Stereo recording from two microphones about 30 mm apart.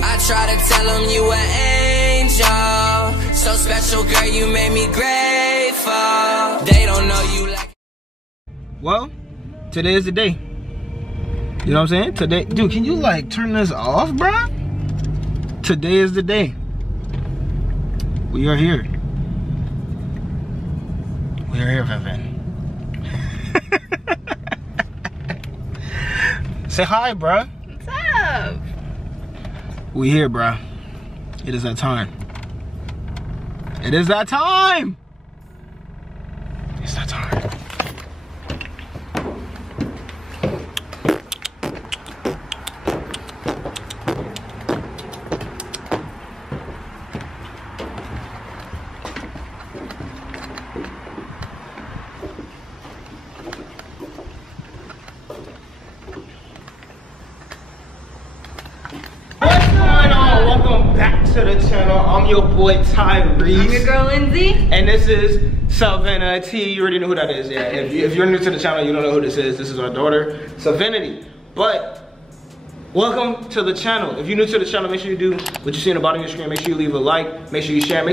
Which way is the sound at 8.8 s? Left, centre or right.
Centre.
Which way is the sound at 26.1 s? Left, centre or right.
Centre.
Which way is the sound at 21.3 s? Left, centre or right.
Centre.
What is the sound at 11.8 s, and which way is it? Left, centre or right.
A man's voice, centre.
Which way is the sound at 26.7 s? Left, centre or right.
Right.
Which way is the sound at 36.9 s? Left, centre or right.
Centre.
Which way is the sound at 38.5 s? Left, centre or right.
Centre.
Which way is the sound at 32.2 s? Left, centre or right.
Left.